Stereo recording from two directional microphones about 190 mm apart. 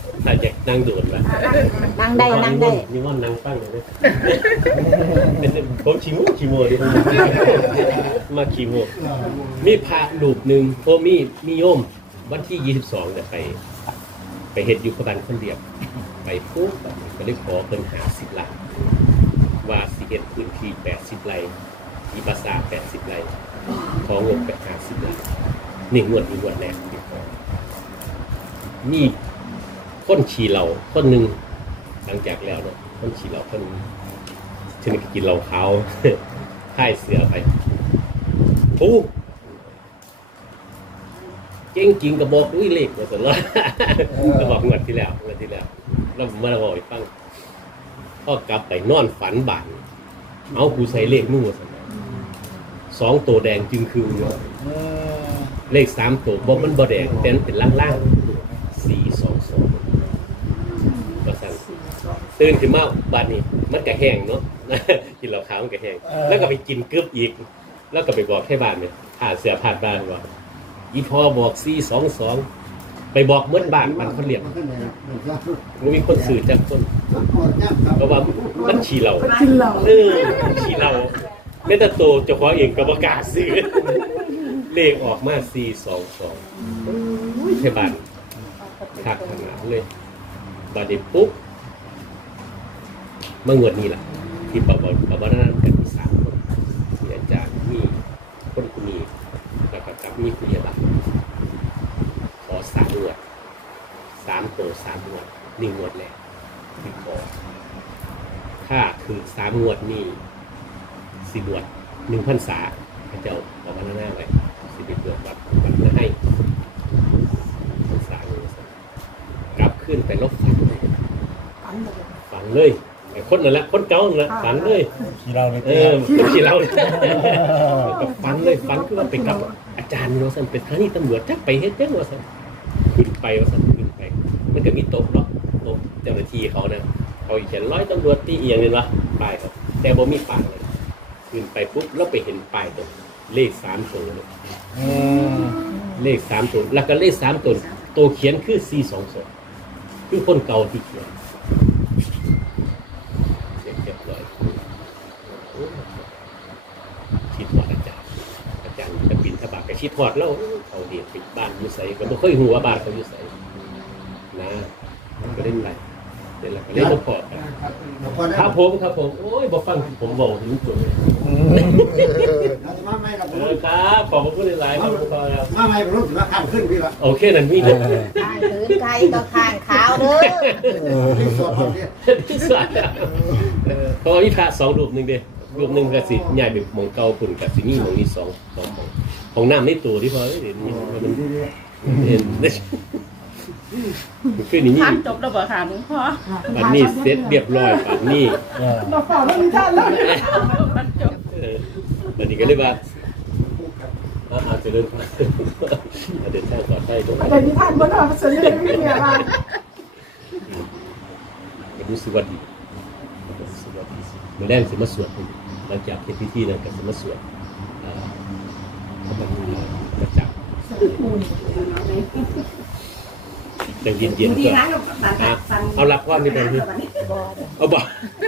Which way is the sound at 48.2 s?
45° right (ahead or behind).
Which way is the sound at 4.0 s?
60° left (ahead or behind).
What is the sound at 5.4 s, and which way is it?
Speech, 50° right (ahead or behind).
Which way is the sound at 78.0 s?
50° right (ahead or behind).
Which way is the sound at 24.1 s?
50° right (ahead or behind).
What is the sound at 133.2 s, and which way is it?
Speech, 45° right (ahead or behind).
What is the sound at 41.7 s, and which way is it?
Speech, 50° right (ahead or behind).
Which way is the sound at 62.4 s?
50° right (ahead or behind).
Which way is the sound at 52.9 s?
50° right (ahead or behind).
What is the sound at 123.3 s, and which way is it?
Speech, 50° right (ahead or behind).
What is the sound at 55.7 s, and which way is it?
A man's voice, 50° right (ahead or behind).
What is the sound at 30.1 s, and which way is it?
Speech, 50° right (ahead or behind).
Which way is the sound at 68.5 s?
50° right (ahead or behind).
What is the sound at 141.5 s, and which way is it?
Speech, 50° right (ahead or behind).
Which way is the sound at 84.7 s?
55° right (ahead or behind).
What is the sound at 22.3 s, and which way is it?
Speech, 50° right (ahead or behind).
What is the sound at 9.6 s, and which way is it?
Speech, 50° right (ahead or behind).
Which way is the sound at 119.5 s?
50° right (ahead or behind).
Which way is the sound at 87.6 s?
50° right (ahead or behind).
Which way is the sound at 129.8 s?
50° right (ahead or behind).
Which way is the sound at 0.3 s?
55° right (ahead or behind).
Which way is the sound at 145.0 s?
30° left (ahead or behind).